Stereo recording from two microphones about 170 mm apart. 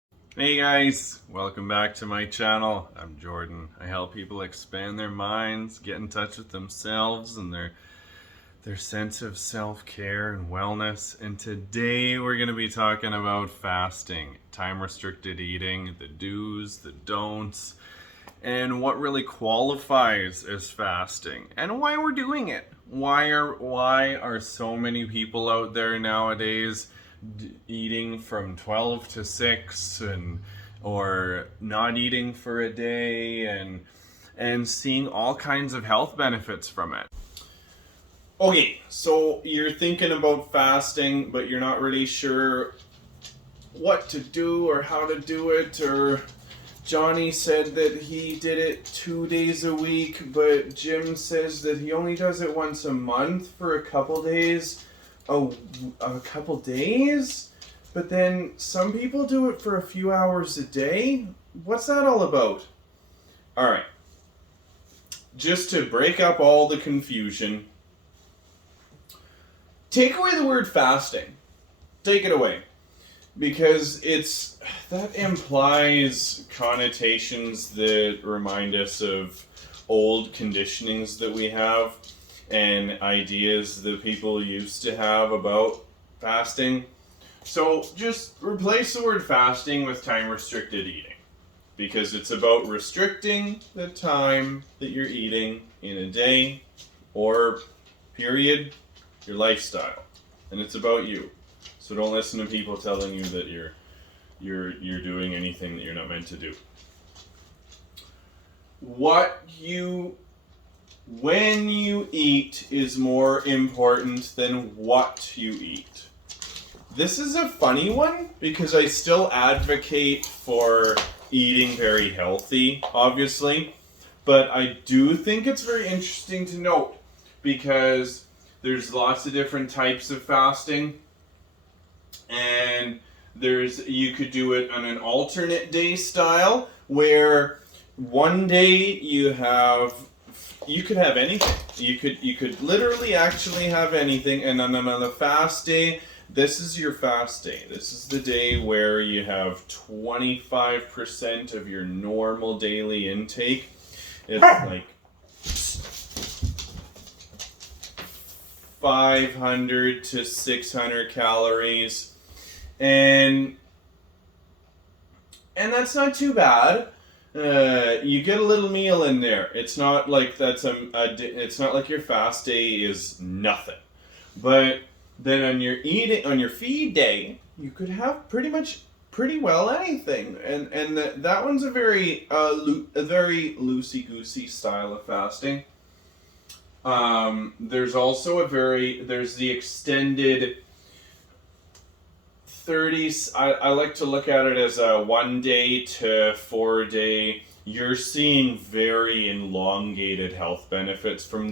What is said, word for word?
Hey guys, welcome back to my channel. I'm Jordan. I help people expand their minds, get in touch with themselves and their their sense of self-care and wellness. And today we're going to be talking about fasting, time-restricted eating, the do's, the don'ts, and what really qualifies as fasting and why we're doing it. Why are why are so many people out there nowadays eating from twelve to six and or not eating for a day and and seeing all kinds of health benefits from it? Okay, so you're thinking about fasting, but you're not really sure what to do or how to do it, or Johnny said that he did it two days a week, but Jim says that he only does it once a month for a couple days. A, a couple days, but then some people do it for a few hours a day. What's that all about? All right, just to break up all the confusion, take away the word fasting. Take it away, because it's that implies connotations that remind us of old conditionings that we have and ideas that people used to have about fasting. So just replace the word fasting with time-restricted eating, because it's about restricting the time that you're eating in a day or period, your lifestyle, and it's about you. So don't listen to people telling you that you're you're you're doing anything that you're not meant to do. What you When you eat is more important than what you eat. This is a funny one because I still advocate for eating very healthy, obviously, but I do think it's very interesting to note because there's lots of different types of fasting, and there's you could do it on an alternate day style where one day you have You could have anything. You could you could literally actually have anything, and then on the fast day, this is your fast day. This is the day where you have twenty-five percent of your normal daily intake. It's like five hundred to six hundred calories, and and that's not too bad. Uh, you get a little meal in there. It's not like that's a, a it's not like your fast day is nothing. But then on your eating on your feed day, you could have pretty much pretty well anything. And and the, that one's a very uh lo- a very loosey-goosey style of fasting. Um, there's also a very there's the extended thirty, I, I like to look at it as a one day to four day. You're seeing very elongated health benefits from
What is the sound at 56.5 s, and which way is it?
Speech, 25° left (ahead or behind).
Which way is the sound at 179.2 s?
25° left (ahead or behind).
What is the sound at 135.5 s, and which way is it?
Speech, 25° left (ahead or behind).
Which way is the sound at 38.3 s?
25° left (ahead or behind).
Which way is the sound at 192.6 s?
25° left (ahead or behind).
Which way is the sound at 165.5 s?
25° left (ahead or behind).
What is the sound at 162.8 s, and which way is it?
Speech, 25° left (ahead or behind).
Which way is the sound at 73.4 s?
25° left (ahead or behind).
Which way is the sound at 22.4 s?
10° left (ahead or behind).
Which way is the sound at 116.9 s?
25° left (ahead or behind).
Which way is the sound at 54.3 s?
20° left (ahead or behind).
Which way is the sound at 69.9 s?
25° left (ahead or behind).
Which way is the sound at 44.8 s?
25° left (ahead or behind).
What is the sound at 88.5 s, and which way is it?
Speech, 25° left (ahead or behind).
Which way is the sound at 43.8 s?
25° left (ahead or behind).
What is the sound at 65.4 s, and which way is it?
Speech, 25° left (ahead or behind).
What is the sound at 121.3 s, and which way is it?
Speech, 25° left (ahead or behind).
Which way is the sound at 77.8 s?
25° left (ahead or behind).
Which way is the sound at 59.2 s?
25° left (ahead or behind).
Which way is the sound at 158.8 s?
25° left (ahead or behind).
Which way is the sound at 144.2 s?
25° left (ahead or behind).